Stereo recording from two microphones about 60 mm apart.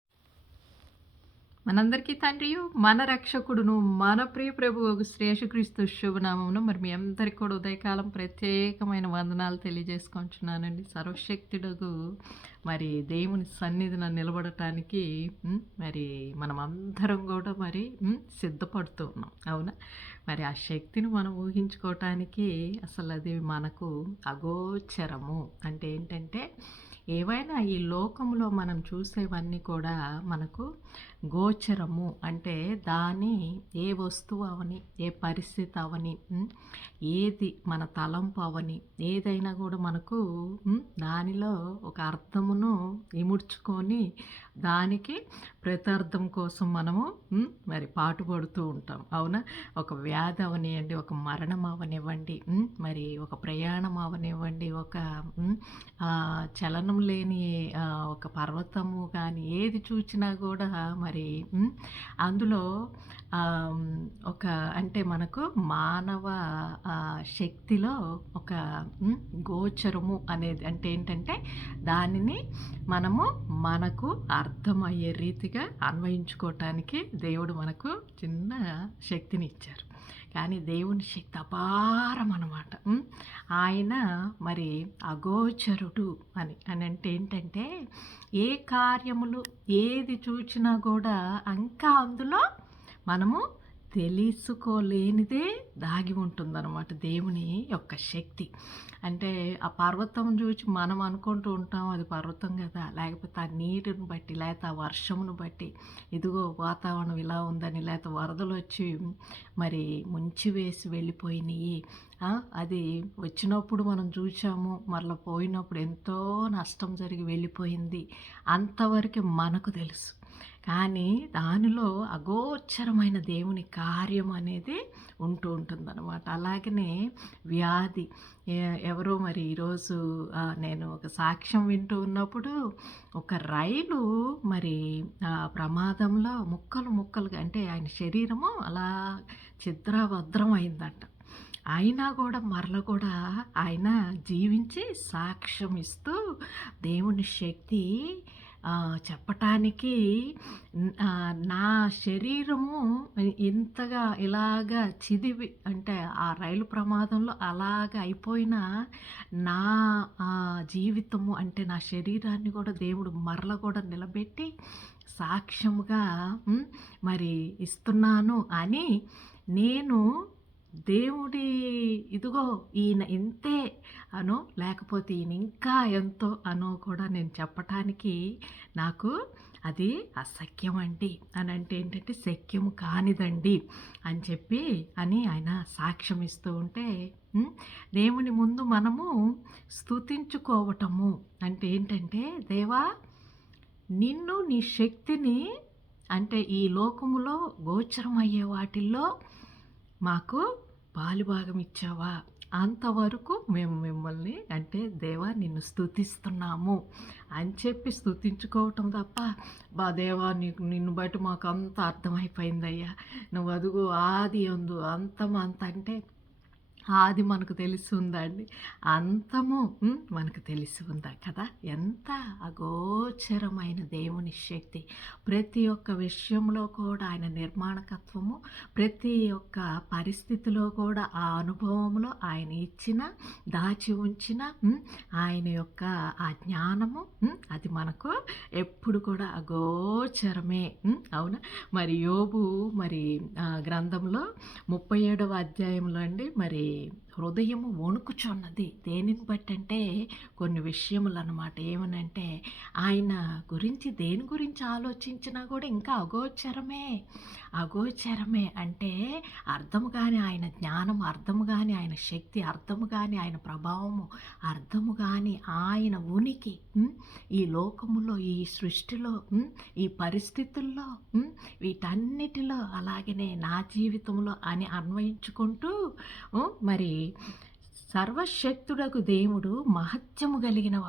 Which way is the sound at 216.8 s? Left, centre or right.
Left.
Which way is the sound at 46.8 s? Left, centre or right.
Left.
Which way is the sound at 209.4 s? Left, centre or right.
Left.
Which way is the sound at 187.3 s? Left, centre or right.
Left.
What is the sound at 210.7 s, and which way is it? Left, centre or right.
Speech, left.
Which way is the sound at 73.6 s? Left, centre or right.
Left.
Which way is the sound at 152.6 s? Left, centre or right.
Left.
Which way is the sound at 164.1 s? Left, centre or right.
Left.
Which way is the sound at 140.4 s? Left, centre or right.
Left.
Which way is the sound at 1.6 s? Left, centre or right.
Left.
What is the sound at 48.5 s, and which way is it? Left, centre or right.
Speech, left.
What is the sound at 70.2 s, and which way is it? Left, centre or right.
Speech, left.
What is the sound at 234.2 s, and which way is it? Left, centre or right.
Speech, left.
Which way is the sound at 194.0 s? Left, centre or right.
Left.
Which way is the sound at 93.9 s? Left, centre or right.
Left.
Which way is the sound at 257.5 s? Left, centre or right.
Left.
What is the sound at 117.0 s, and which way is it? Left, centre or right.
Speech, left.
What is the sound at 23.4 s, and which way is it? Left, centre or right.
Speech, left.